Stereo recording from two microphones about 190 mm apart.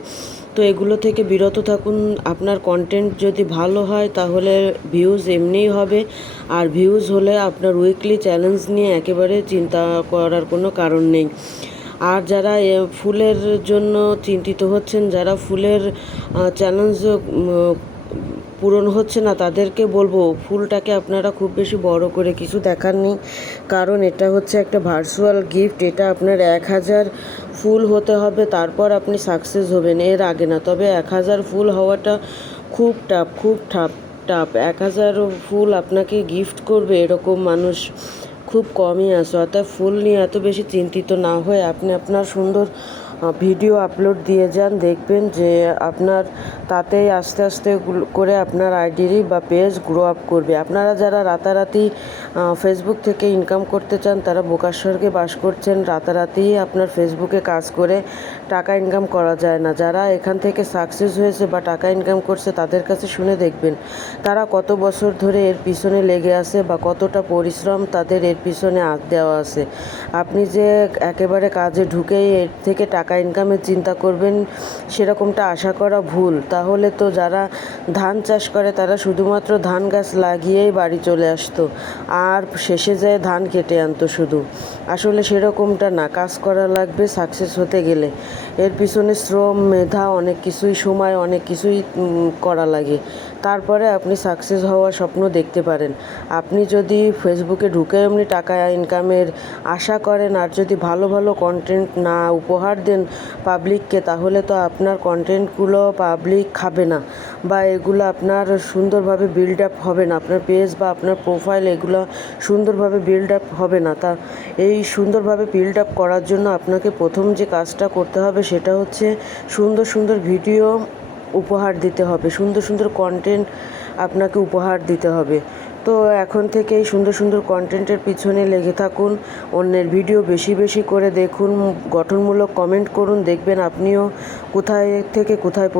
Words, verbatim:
তো এগুলো থেকে বিরত থাকুন। আপনার কন্টেন্ট যদি ভালো হয় তাহলে ভিউজ এমনিই হবে, আর ভিউজ হলে আপনার উইকলি চ্যালেঞ্জ নিয়ে একেবারে চিন্তা করার কোনো কারণ নেই। আর যারা ফুলের জন্য চিন্তিত হচ্ছেন, যারা ফুলের চ্যালেঞ্জ পূরণ হচ্ছে না, তাদেরকে বলবো ফুলটাকে আপনারা খুব বেশি বড় করে কিছু দেখার নেই, কারণ এটা হচ্ছে একটা ভার্চুয়াল গিফট। এটা আপনার এক হাজার ফুল হতে হবে, তারপর আপনি সাকসেস হবেন, এর আগে না। তবে এক হাজার ফুল হওয়াটা খুব টাফ, খুব টাফ টাফ এক হাজার ফুল আপনাকে গিফট করবে এরকম মানুষ খুব কমই আছে। অর্থাৎ ফুল নিয়ে এত বেশি চিন্তিত না হয়ে আপনি আপনার সুন্দর ভিডিও আপলোড দিয়ে যান, দেখবেন যে আপনার তাতেই আস্তে আস্তে করে আপনার আইডি বা পেজ গ্রো আপ করবে। আপনারা যারা রাতারাতি ফেসবুক থেকে ইনকাম করতে চান, তারা বোকার স্বর্গে বাস করছেন। রাতারাতি আপনার ফেসবুকে কাজ করে টাকা ইনকাম করা যায় না। যারা এখান থেকে সাকসেস হয়েছে বা টাকা ইনকাম করছে, তাদের কাছে শুনে দেখবেন তারা কত বছর ধরে এর পিছনে লেগে আছে বা কতটা পরিশ্রম তাদের এর পিছনে হাত দেওয়া আছে। আপনি যে একেবারে কাজে ঢুকেই এর থেকে টাকা ইনকামের চিন্তা করবেন, সেরকমটা আশা করা ভুল। তাহলে তো যারা ধান চাষ করে তারা শুধুমাত্র ধান গাছ লাগিয়েই বাড়ি চলে আসতো, আর শেষে যায় ধান কেটে আনতো শুধু। আসলে সেরকমটা না, কাজ করা লাগবে সাকসেস হতে গেলে। এর পিছনে শ্রম, মেধা, অনেক কিছুই, সময়, অনেক কিছুই করা লাগে। তারপরে আপনি সাকসেস হওয়ার স্বপ্ন দেখতে পারেন। আপনি যদি ফেসবুকে ঢুকে এমনি টাকা ইনকামের আশা করেন আর যদি ভালো ভালো কন্টেন্ট না উপহার দেন পাবলিককে, তাহলে তো আপনার কন্টেন্টগুলো পাবলিক খাবে না বা এগুলো আপনার সুন্দরভাবে বিল্ড আপ হবে না। আপনার পেজ বা আপনার প্রোফাইল এগুলো সুন্দরভাবে বিল্ড আপ হবে না। তা এই সুন্দরভাবে বিল্ড আপ করার জন্য আপনাকে প্রথম যে কাজটা করতে হবে সেটা হচ্ছে সুন্দর সুন্দর ভিডিও উপহার দিতে হবে, সুন্দর সুন্দর কন্টেন্ট আপনাকে উপহার দিতে হবে। তো এখন থেকেই সুন্দর সুন্দর কন্টেন্টের পিছনে লেগে থাকুন, অন্যের ভিডিও বেশি বেশি করে দেখুন, গঠনমূলক কমেন্ট করুন, দেখবেন আপনিও কোথায় থেকে কোথায়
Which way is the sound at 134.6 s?
10° right (ahead or behind).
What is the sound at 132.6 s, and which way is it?
Speech, 10° left (ahead or behind).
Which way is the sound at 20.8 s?
30° right (ahead or behind).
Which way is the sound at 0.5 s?
30° right (ahead or behind).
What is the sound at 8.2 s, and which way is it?
Mantra, 30° right (ahead or behind).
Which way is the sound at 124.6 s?
10° right (ahead or behind).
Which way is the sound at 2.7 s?
35° right (ahead or behind).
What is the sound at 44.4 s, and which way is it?
A woman's voice, 10° right (ahead or behind).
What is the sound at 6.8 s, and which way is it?
Speech, 30° right (ahead or behind).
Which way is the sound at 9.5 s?
35° right (ahead or behind).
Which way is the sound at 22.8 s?
20° left (ahead or behind).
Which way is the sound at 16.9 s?
35° right (ahead or behind).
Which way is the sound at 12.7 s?
30° right (ahead or behind).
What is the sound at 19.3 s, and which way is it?
Mantra, 30° right (ahead or behind).